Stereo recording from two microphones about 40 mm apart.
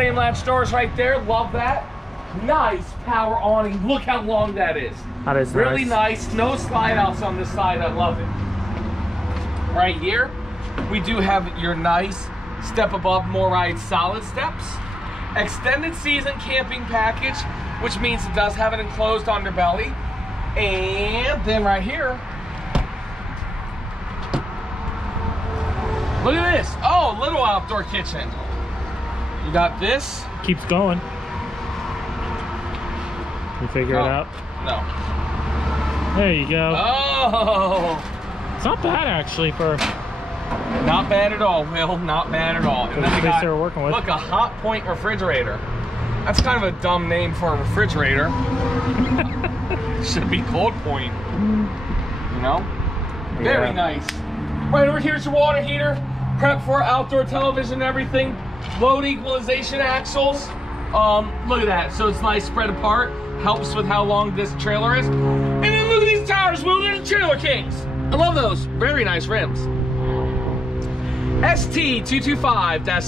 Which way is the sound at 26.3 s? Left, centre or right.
Centre.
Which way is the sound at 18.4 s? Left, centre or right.
Centre.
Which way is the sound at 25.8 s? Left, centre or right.
Centre.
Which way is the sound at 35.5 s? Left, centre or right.
Centre.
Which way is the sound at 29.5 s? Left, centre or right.
Right.